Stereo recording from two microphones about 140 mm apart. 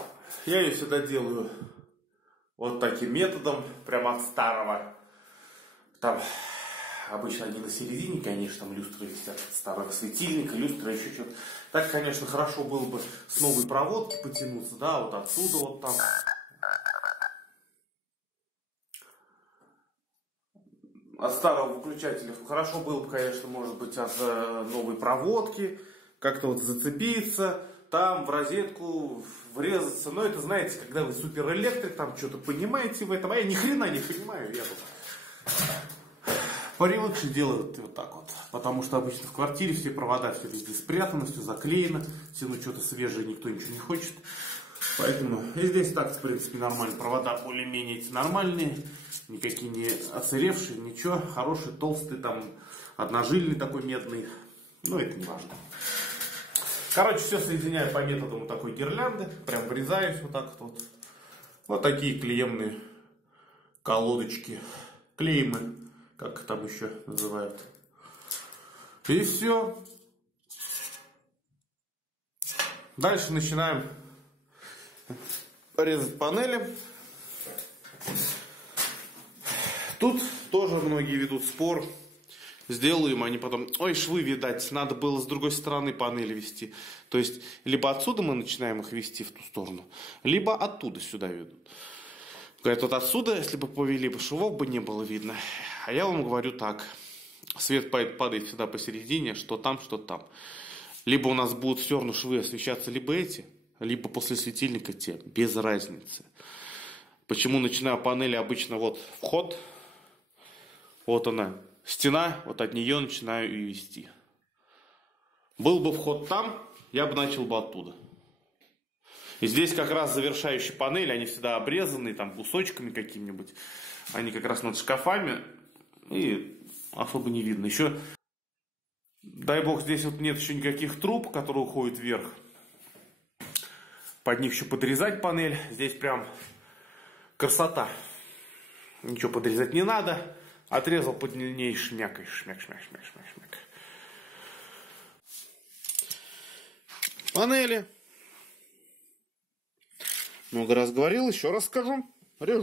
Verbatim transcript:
Я ее всегда делаю вот таким методом, прямо от старого. Там обычно они на середине, конечно, там люстры висят от старого светильника, люстры, еще что-то. Так, конечно, хорошо было бы с новой проводки потянуться, да, вот отсюда вот там. От старого выключателя хорошо было бы, конечно, может быть, от новой проводки, как-то вот зацепиться, там в розетку врезаться. Но это, знаете, когда вы суперэлектрик, там что-то понимаете в этом, а я ни хрена не понимаю, я тут привыкший делать вот так вот. Потому что обычно в квартире все провода, все везде спрятано, все заклеено, тянуть что-то свежее никто ничего не хочет. Поэтому и здесь так, в принципе, нормально. Провода более-менее эти нормальные, никакие не оцаревшие, ничего. Хороший, толстый, там, одножильный такой медный. Но это не важно. Короче, все соединяю по методу вот такой гирлянды. Прям врезаюсь вот так вот. Вот такие клеемные колодочки. Клеймы, как там еще называют. И все. Дальше начинаем резать панели. Тут тоже многие ведут спор. Сделаем, они потом, ой, швы, видать, надо было с другой стороны панели вести. То есть, либо отсюда мы начинаем их вести в ту сторону, либо оттуда сюда ведут. Говорят, вот отсюда, если бы повели бы, швов бы не было видно. А я вам говорю так. Свет падает всегда посередине, что там, что там. Либо у нас будут все равно швы освещаться, либо эти, либо после светильника те. Без разницы. Почему начинаю панели обычно вот вход. Вот она. Стена, вот от нее начинаю и вести. Был бы вход там, я бы начал бы оттуда. И здесь как раз завершающие панели, они всегда обрезанные, там кусочками какими-нибудь. Они как раз над шкафами, и особо не видно. Еще, дай бог, здесь вот нет еще никаких труб, которые уходят вверх. Под них еще подрезать панель. Здесь прям красота. Ничего подрезать не надо. Отрезал подлиннее, шмякай, шмяк, шмяк, шмяк, шмяк, шмяк. Панели. Много раз говорил, еще раз скажу. Режу.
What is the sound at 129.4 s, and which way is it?
A man's voice, 20° left (ahead or behind).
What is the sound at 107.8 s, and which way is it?
Speech, 5° right (ahead or behind).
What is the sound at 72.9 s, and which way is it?
Speech, 10° right (ahead or behind).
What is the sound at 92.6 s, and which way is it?
Speech, 5° right (ahead or behind).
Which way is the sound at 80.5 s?
30° right (ahead or behind).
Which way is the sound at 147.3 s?
5° right (ahead or behind).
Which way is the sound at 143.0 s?
10° left (ahead or behind).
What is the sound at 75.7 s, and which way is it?
Speech, 10° right (ahead or behind).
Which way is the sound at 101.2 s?
Centre (ahead or behind).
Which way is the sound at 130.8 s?
15° left (ahead or behind).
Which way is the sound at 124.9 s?
10° left (ahead or behind).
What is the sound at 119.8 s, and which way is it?
A man's voice, 5° right (ahead or behind).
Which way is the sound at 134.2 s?
15° left (ahead or behind).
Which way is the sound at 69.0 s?
15° right (ahead or behind).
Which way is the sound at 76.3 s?
20° right (ahead or behind).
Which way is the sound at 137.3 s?
15° left (ahead or behind).